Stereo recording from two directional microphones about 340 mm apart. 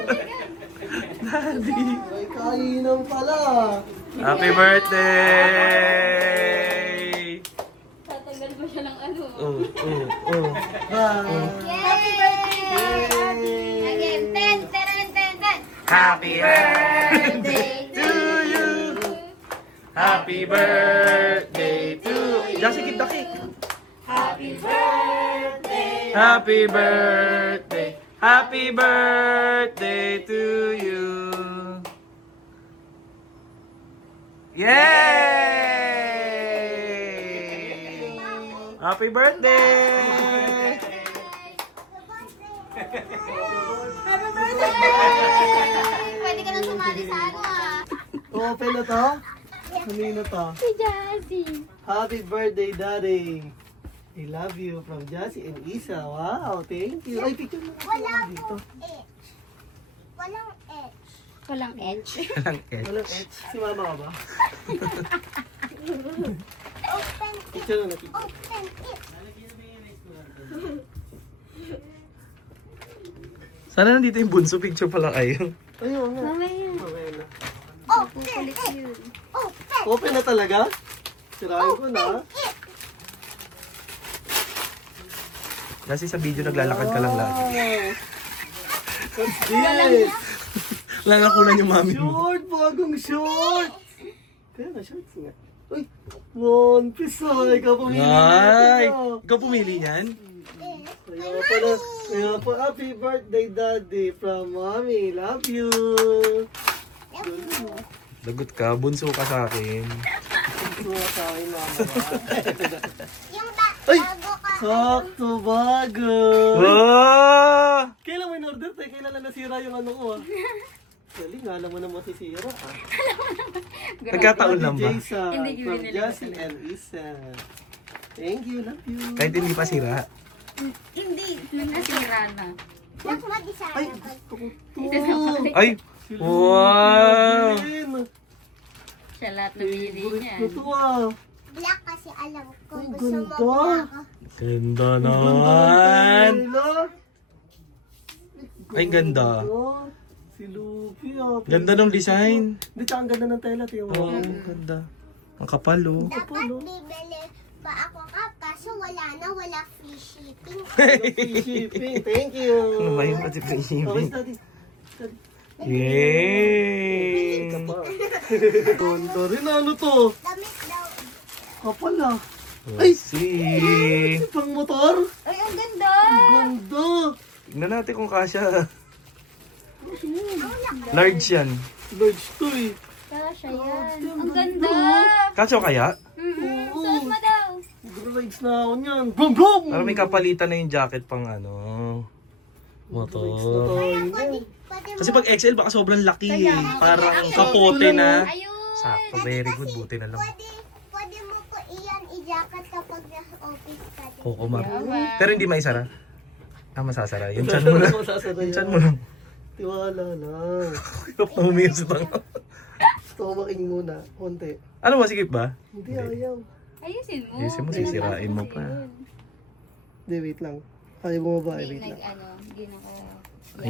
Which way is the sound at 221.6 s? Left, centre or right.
Left.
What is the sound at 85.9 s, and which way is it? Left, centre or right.
Speech, centre.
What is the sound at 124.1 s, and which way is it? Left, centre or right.
Speech, centre.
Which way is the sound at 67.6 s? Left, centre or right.
Centre.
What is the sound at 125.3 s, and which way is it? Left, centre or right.
Speech, left.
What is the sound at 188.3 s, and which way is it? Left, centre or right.
Speech, centre.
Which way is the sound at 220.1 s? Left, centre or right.
Centre.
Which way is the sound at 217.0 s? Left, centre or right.
Left.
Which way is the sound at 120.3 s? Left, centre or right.
Left.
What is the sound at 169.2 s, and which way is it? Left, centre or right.
Speech, centre.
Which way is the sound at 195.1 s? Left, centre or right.
Left.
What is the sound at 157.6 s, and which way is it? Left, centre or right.
A child's voice, centre.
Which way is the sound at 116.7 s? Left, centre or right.
Centre.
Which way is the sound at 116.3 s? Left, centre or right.
Centre.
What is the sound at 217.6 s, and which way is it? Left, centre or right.
Speech, centre.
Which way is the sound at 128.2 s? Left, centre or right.
Centre.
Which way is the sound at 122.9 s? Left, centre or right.
Left.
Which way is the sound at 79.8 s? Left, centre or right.
Centre.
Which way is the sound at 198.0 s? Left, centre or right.
Centre.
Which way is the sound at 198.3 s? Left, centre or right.
Left.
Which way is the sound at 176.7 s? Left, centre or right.
Centre.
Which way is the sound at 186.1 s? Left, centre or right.
Left.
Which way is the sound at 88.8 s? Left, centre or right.
Centre.